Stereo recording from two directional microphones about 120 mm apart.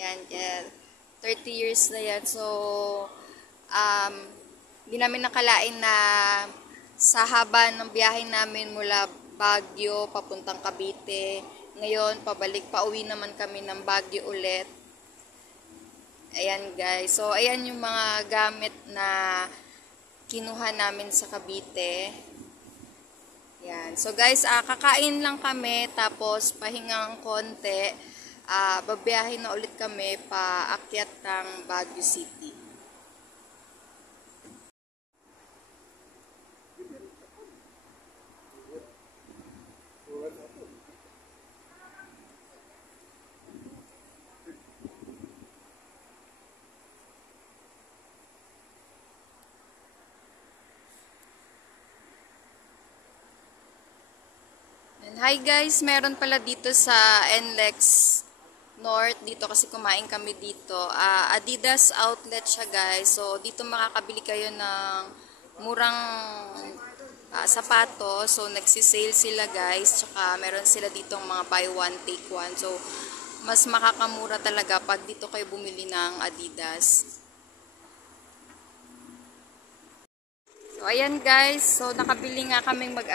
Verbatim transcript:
Yan, yan. thirty years na yan. So, um, hindi namin nakalain na sa haba ng biyahe namin mula Baguio, papuntang Cavite. Ngayon, pabalik, pauwi naman kami ng Baguio ulit. Ayan guys. So, ayan yung mga gamit na kinuha namin sa Cavite. Yan. So guys, uh, kakain lang kami, tapos pahingang konti. Uh, babiyahin na ulit kami paakyat ng Baguio City. Hi guys, meron pala dito sa N L E X North, dito kasi kumain kami dito. Uh, Adidas outlet siya guys. So dito makakabili kayo ng murang uh, sapatos. So nagsisale sila guys. Tsaka meron sila dito mga buy one take one. So mas makakamura talaga pag dito kayo bumili ng Adidas. So ayan guys, so nakabili nga kaming mag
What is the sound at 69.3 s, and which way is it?
Speech, 20° left (ahead or behind).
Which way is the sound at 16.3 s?
5° left (ahead or behind).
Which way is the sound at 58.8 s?
15° left (ahead or behind).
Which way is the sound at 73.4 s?
20° left (ahead or behind).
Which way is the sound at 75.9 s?
20° left (ahead or behind).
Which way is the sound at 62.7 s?
20° left (ahead or behind).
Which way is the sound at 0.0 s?
5° left (ahead or behind).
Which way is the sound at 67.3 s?
35° left (ahead or behind).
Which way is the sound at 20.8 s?
5° left (ahead or behind).